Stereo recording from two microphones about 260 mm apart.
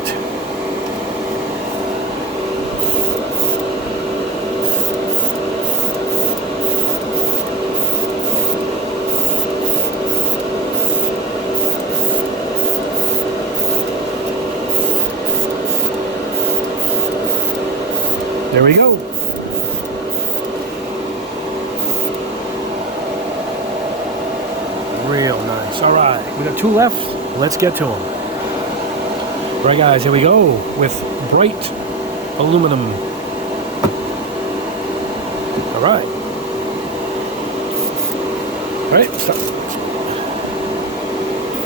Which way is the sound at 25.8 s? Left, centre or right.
Right.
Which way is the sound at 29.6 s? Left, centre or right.
Right.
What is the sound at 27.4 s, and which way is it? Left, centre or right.
Speech, centre.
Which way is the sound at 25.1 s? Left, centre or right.
Centre.